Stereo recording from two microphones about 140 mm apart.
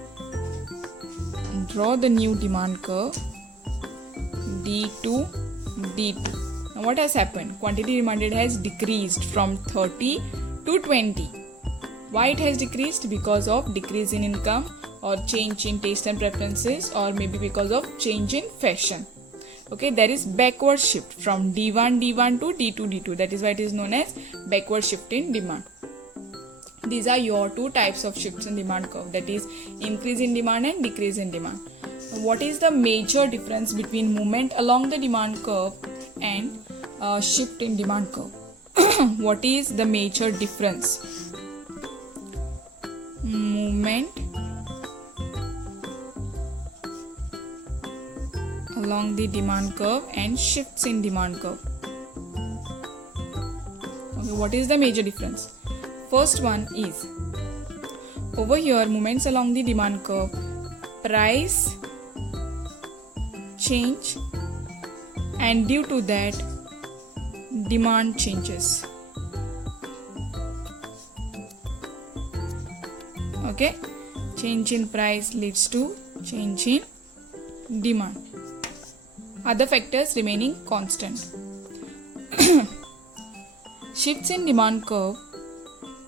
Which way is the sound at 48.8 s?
60° right (ahead or behind).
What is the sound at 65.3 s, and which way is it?
Speech, 55° right (ahead or behind).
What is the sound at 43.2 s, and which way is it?
Music, 55° right (ahead or behind).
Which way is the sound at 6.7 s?
50° right (ahead or behind).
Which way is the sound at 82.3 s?
50° right (ahead or behind).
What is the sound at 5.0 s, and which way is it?
Speech, 50° right (ahead or behind).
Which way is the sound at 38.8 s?
45° right (ahead or behind).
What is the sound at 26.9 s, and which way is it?
Speech, 55° right (ahead or behind).